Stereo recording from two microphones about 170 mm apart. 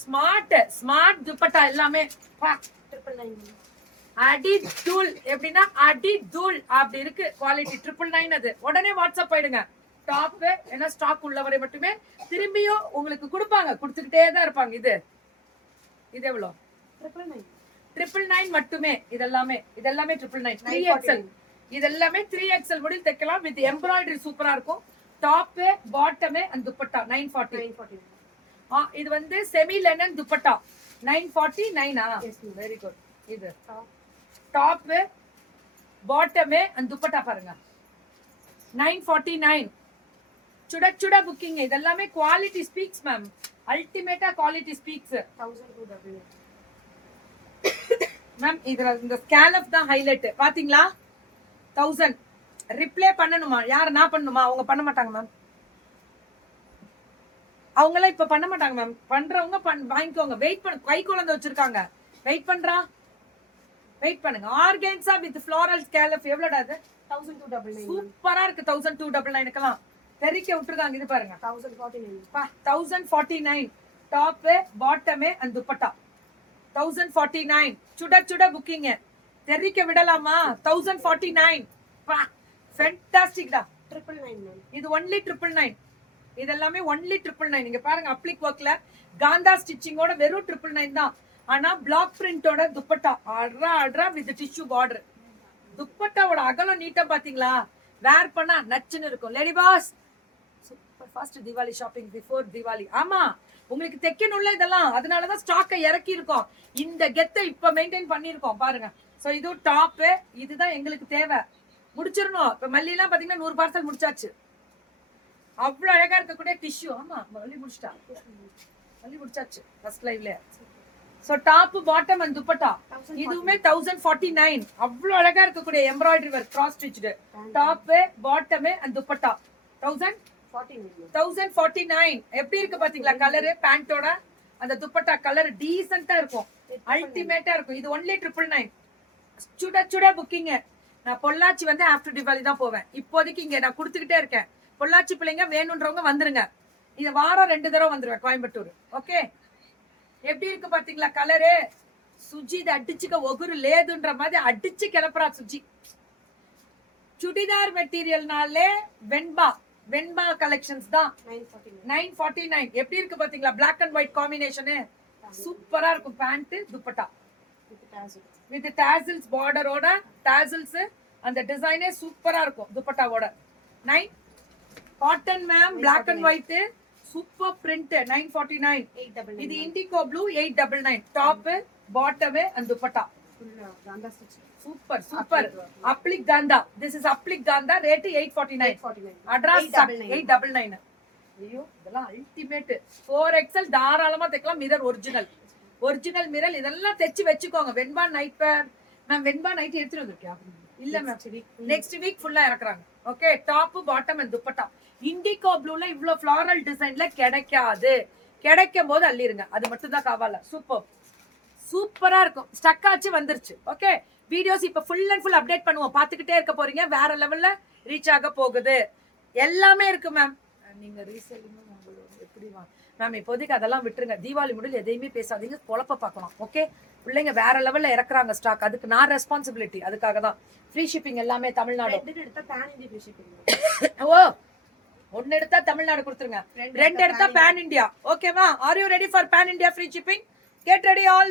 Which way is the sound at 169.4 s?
15° right (ahead or behind).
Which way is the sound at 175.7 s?
30° right (ahead or behind).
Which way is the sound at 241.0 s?
15° right (ahead or behind).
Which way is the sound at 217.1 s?
30° right (ahead or behind).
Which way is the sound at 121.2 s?
10° right (ahead or behind).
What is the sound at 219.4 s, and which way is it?
A woman's voice, 10° right (ahead or behind).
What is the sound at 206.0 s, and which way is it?
A woman's voice, 10° right (ahead or behind).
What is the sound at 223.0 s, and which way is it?
A woman's voice, 15° right (ahead or behind).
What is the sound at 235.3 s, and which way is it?
A woman's voice, 15° right (ahead or behind).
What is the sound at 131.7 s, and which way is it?
Speech, 10° right (ahead or behind).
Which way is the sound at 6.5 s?
15° right (ahead or behind).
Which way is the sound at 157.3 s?
45° left (ahead or behind).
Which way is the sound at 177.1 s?
5° right (ahead or behind).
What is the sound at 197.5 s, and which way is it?
A woman's voice, 10° right (ahead or behind).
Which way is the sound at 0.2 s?
10° right (ahead or behind).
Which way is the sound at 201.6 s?
10° right (ahead or behind).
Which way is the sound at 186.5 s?
10° right (ahead or behind).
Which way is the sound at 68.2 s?
15° right (ahead or behind).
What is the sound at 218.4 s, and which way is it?
A woman's voice, 10° right (ahead or behind).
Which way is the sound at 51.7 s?
10° right (ahead or behind).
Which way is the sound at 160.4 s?
10° right (ahead or behind).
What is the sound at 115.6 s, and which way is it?
A woman's voice, 10° right (ahead or behind).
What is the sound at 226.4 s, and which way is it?
A woman's voice, 5° right (ahead or behind).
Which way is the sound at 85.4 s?
15° right (ahead or behind).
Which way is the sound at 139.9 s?
10° right (ahead or behind).